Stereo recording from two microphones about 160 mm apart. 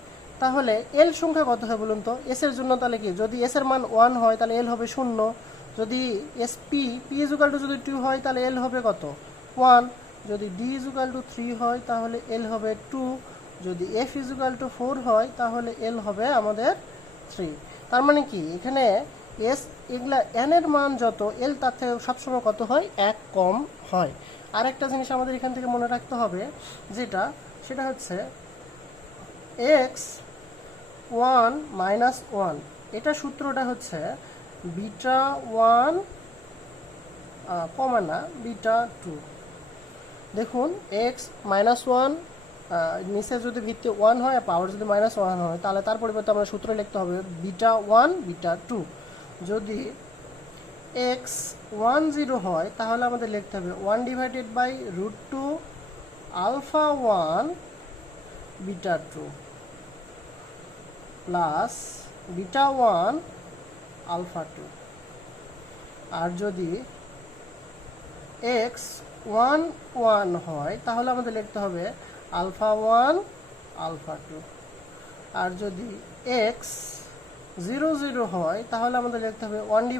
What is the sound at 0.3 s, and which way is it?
A woman's voice, 25° left (ahead or behind).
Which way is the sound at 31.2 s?
15° left (ahead or behind).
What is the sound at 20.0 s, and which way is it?
A woman's voice, 20° left (ahead or behind).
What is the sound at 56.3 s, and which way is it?
Speech, 25° left (ahead or behind).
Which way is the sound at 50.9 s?
25° left (ahead or behind).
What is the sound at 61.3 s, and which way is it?
Speech, 20° left (ahead or behind).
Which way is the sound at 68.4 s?
20° left (ahead or behind).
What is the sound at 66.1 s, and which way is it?
Speech, 20° left (ahead or behind).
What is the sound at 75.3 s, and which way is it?
Speech, 20° left (ahead or behind).